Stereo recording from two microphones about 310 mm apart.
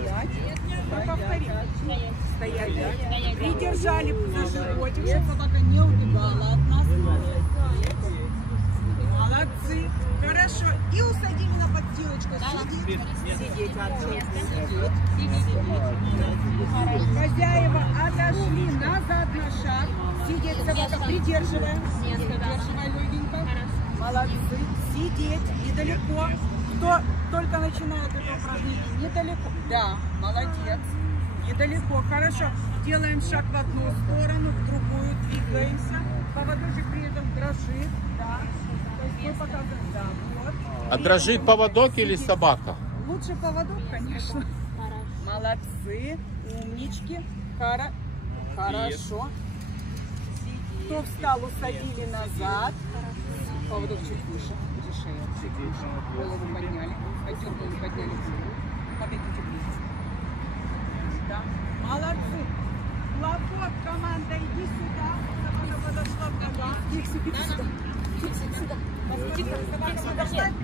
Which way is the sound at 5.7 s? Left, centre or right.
Centre.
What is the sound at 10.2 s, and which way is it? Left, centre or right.
Speech, right.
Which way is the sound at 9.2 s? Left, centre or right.
Right.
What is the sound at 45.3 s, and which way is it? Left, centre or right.
Speech, left.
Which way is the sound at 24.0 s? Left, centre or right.
Centre.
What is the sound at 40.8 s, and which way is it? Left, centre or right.
Speech, centre.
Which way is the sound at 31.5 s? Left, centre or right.
Right.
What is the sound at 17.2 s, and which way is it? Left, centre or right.
Speech, left.